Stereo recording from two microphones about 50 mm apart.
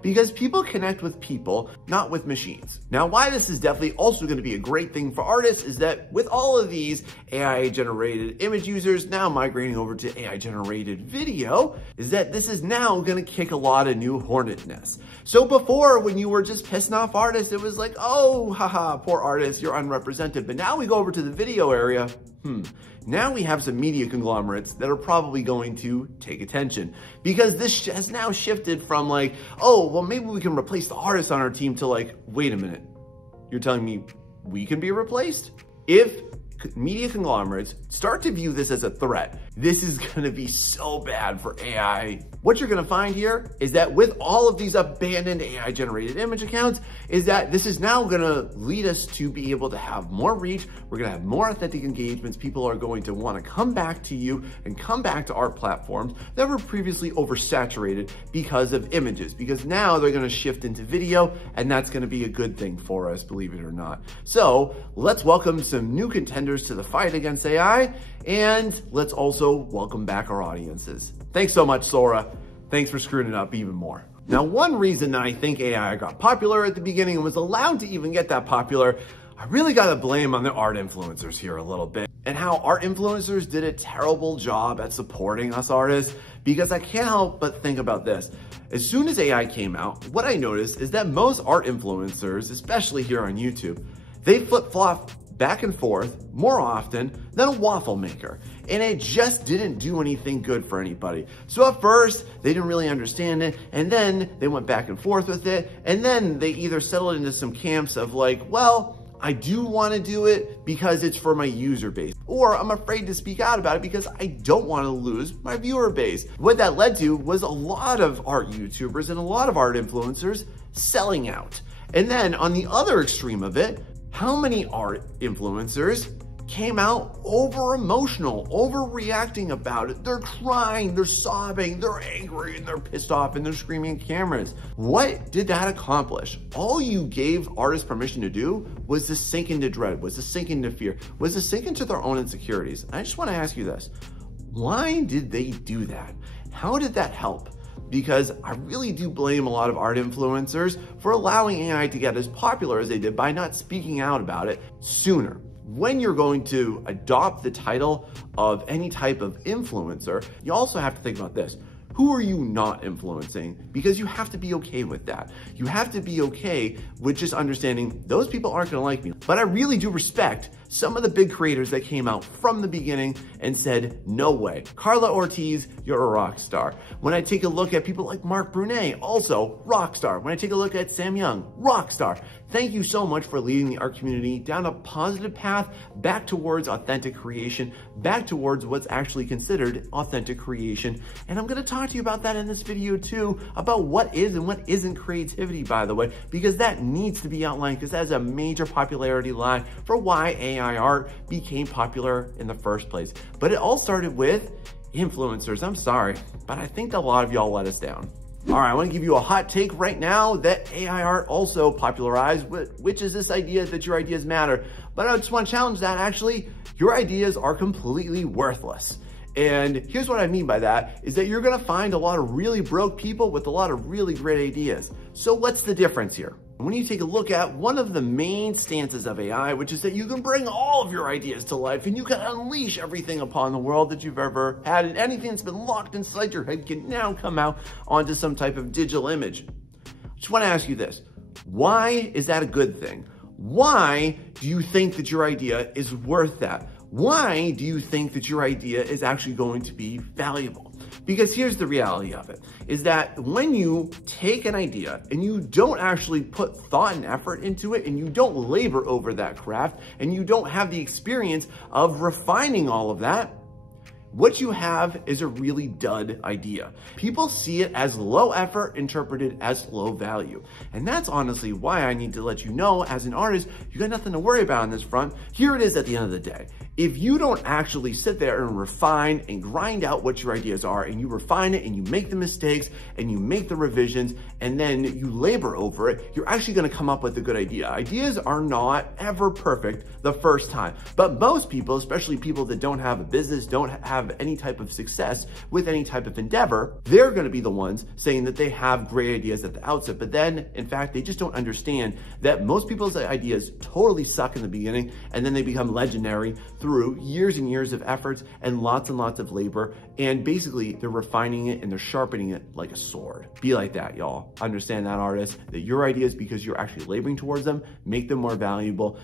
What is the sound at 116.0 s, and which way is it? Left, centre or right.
Speech, left.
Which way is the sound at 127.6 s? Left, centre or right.
Left.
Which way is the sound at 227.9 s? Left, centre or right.
Left.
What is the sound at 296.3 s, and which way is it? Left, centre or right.
Speech, left.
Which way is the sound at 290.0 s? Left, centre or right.
Left.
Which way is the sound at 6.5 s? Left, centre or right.
Left.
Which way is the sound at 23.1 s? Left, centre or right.
Left.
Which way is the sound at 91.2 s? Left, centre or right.
Left.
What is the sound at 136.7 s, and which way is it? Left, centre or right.
Speech, left.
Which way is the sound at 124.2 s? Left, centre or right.
Left.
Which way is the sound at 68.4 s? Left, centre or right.
Left.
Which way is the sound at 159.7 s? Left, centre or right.
Left.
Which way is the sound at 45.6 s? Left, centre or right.
Left.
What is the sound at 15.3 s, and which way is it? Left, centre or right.
A man's voice, left.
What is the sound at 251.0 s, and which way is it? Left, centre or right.
Speech, left.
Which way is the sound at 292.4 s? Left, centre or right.
Left.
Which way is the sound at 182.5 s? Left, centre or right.
Left.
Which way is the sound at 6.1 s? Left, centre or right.
Left.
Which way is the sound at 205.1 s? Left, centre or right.
Left.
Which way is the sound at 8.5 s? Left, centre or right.
Left.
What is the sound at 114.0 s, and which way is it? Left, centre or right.
Speech, centre.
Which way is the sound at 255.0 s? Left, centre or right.
Left.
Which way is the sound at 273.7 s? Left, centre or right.
Left.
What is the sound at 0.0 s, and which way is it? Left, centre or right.
Speech, left.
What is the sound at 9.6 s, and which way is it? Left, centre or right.
Speech, left.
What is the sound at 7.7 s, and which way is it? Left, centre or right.
Speech, left.